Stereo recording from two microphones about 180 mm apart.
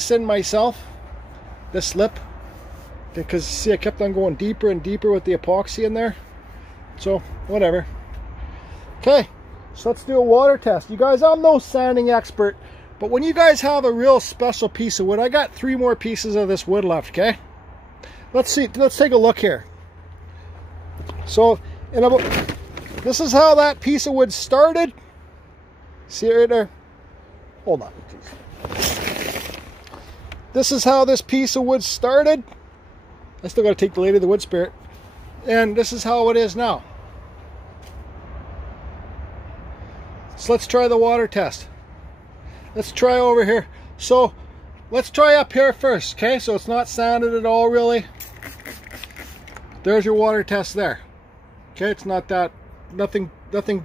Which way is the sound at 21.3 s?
5° left (ahead or behind).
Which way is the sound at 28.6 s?
40° right (ahead or behind).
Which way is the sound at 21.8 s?
10° right (ahead or behind).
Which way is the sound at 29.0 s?
55° right (ahead or behind).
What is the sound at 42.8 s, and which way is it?
Speech, centre (ahead or behind).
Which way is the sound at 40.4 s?
Centre (ahead or behind).